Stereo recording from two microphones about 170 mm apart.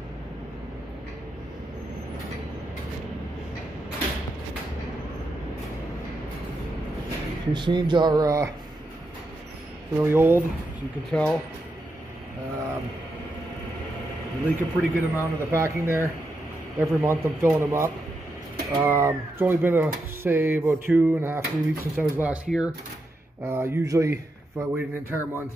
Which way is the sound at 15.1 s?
15° right (ahead or behind).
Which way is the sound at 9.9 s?
15° right (ahead or behind).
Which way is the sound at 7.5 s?
25° right (ahead or behind).